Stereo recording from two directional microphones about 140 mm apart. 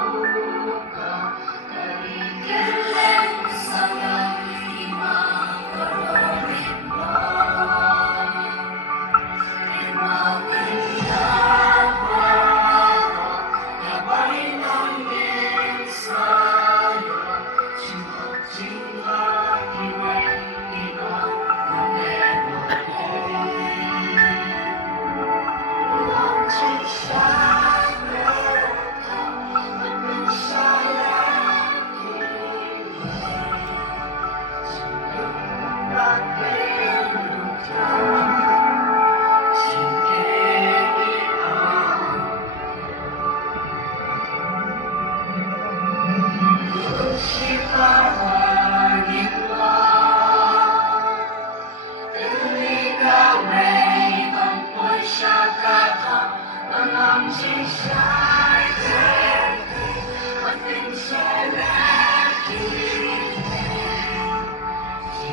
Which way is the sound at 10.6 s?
50° right (ahead or behind).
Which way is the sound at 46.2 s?
20° right (ahead or behind).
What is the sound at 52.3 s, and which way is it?
Music, 50° right (ahead or behind).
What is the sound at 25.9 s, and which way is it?
Music, 25° right (ahead or behind).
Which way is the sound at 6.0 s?
45° right (ahead or behind).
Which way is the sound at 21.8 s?
15° right (ahead or behind).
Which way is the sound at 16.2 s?
20° right (ahead or behind).